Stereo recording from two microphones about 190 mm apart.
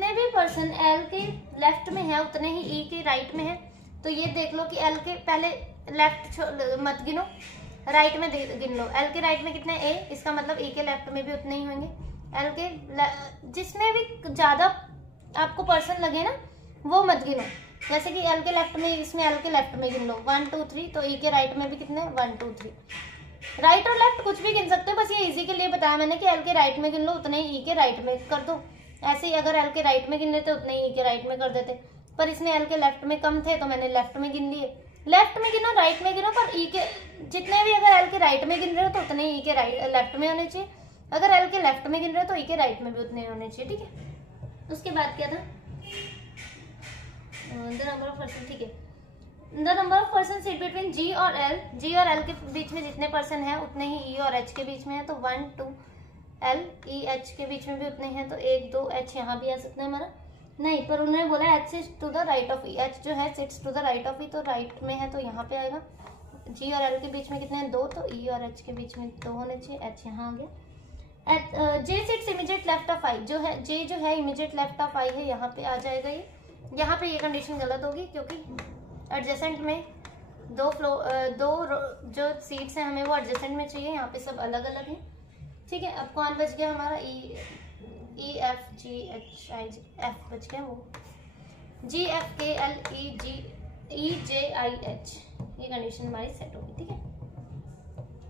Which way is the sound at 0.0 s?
15° right (ahead or behind).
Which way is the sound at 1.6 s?
20° right (ahead or behind).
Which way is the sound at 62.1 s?
20° right (ahead or behind).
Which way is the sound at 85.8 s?
20° right (ahead or behind).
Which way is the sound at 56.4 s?
15° right (ahead or behind).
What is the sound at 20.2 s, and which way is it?
A woman's voice, 20° right (ahead or behind).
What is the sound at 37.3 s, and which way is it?
A woman's voice, 20° right (ahead or behind).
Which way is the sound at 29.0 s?
20° right (ahead or behind).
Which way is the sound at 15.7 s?
15° right (ahead or behind).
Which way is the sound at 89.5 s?
15° right (ahead or behind).